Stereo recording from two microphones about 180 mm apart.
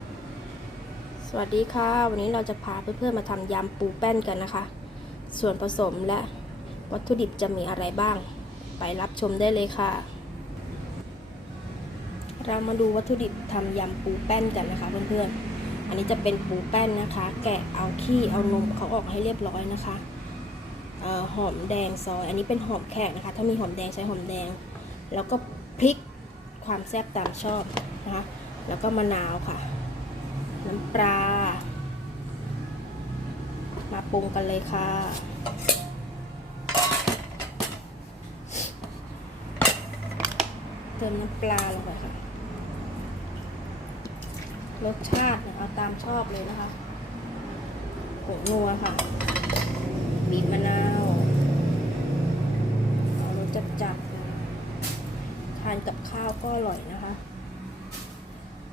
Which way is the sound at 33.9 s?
40° left (ahead or behind).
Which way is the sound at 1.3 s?
25° left (ahead or behind).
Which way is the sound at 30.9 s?
45° left (ahead or behind).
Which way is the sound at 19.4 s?
35° left (ahead or behind).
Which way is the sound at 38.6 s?
40° left (ahead or behind).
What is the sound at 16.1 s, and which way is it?
A woman's voice, 35° left (ahead or behind).